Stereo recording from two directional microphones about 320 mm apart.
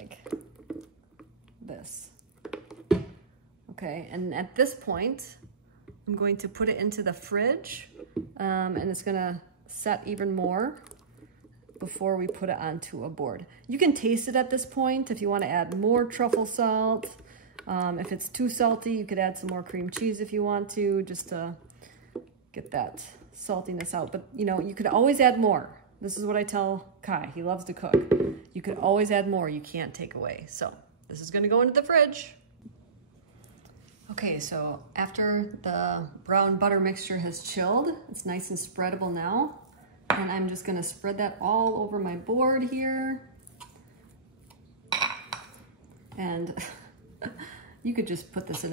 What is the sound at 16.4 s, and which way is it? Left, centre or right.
Speech, right.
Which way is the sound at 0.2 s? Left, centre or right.
Centre.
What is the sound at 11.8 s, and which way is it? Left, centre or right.
Speech, right.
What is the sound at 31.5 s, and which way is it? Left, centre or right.
Speech, right.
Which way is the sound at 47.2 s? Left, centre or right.
Right.